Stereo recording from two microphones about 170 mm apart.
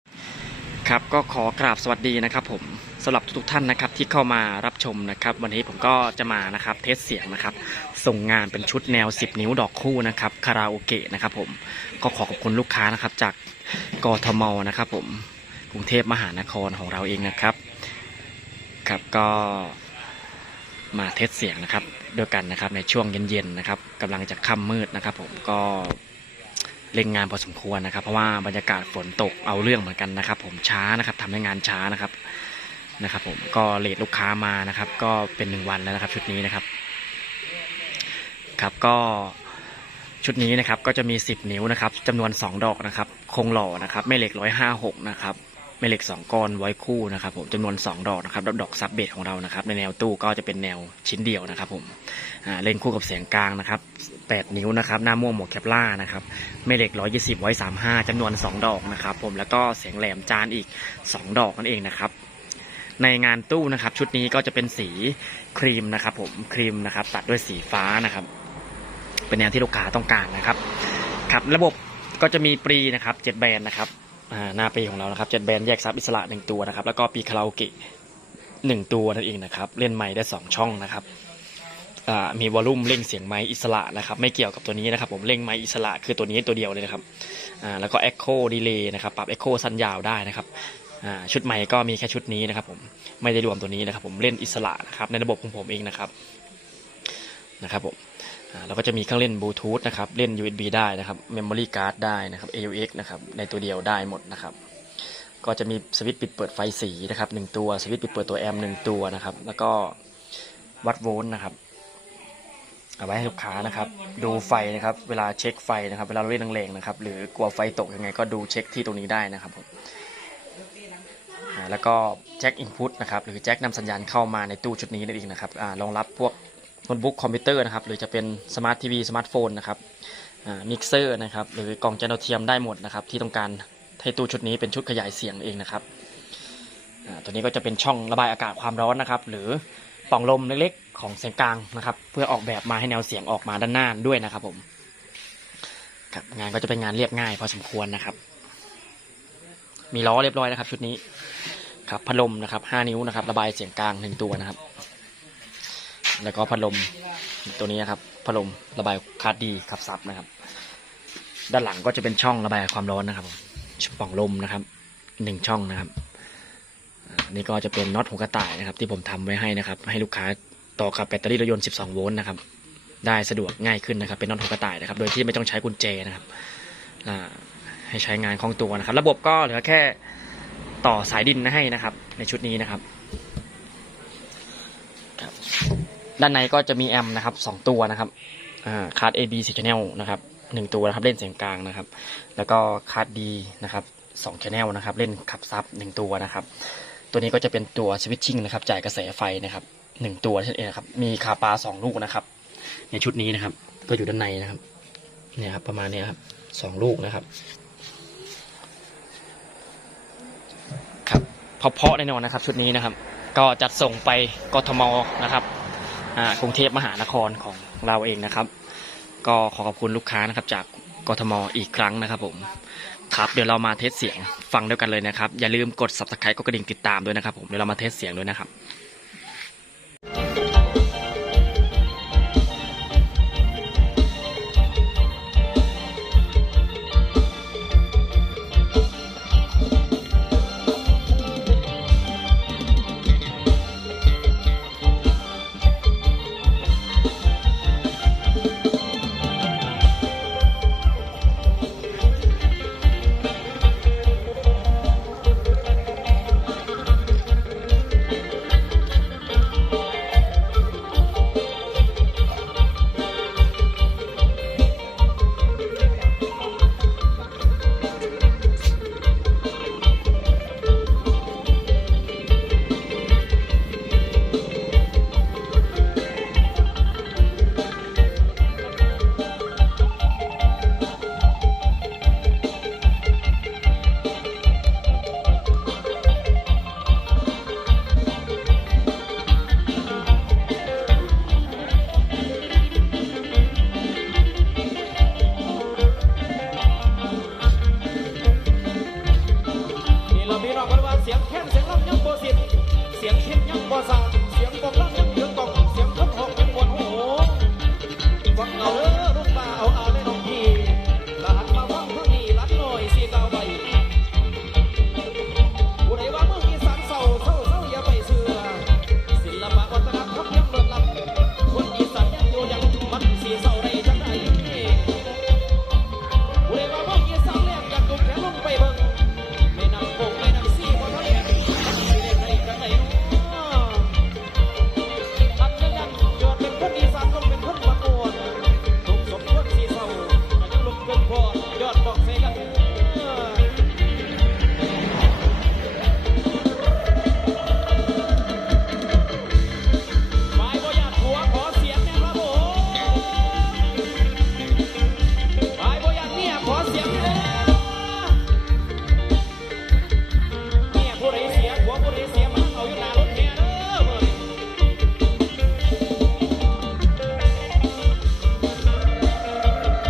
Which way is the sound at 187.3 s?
20° left (ahead or behind).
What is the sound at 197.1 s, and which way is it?
Speech, centre (ahead or behind).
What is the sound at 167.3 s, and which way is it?
Speech, 5° left (ahead or behind).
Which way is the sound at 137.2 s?
5° left (ahead or behind).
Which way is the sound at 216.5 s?
5° left (ahead or behind).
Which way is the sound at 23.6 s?
20° right (ahead or behind).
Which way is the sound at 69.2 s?
10° left (ahead or behind).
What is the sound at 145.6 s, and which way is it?
Speech, centre (ahead or behind).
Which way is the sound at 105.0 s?
5° left (ahead or behind).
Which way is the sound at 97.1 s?
5° left (ahead or behind).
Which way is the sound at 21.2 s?
5° right (ahead or behind).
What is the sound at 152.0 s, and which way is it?
Speech, 5° left (ahead or behind).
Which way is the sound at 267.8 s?
Centre (ahead or behind).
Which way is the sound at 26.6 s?
10° left (ahead or behind).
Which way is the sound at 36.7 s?
60° left (ahead or behind).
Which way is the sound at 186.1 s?
15° left (ahead or behind).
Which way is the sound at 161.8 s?
10° left (ahead or behind).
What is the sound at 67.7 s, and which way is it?
Speech, 5° right (ahead or behind).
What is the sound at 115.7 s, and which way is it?
Speech, centre (ahead or behind).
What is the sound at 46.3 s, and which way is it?
Speech, 10° left (ahead or behind).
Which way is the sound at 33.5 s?
5° left (ahead or behind).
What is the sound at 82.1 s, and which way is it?
A man's voice, 10° left (ahead or behind).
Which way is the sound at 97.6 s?
Centre (ahead or behind).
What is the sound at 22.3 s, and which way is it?
Speech, centre (ahead or behind).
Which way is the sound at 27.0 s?
5° left (ahead or behind).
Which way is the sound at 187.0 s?
Centre (ahead or behind).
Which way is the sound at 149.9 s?
5° left (ahead or behind).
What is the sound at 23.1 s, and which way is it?
Speech, 5° left (ahead or behind).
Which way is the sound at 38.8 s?
10° left (ahead or behind).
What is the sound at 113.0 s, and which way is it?
Speech, centre (ahead or behind).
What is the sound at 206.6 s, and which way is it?
Speech, 50° right (ahead or behind).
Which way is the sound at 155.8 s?
Centre (ahead or behind).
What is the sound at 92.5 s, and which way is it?
A man's voice, 5° left (ahead or behind).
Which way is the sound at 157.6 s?
Centre (ahead or behind).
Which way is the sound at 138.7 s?
5° left (ahead or behind).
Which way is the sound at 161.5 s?
10° left (ahead or behind).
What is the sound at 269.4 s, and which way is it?
Music, centre (ahead or behind).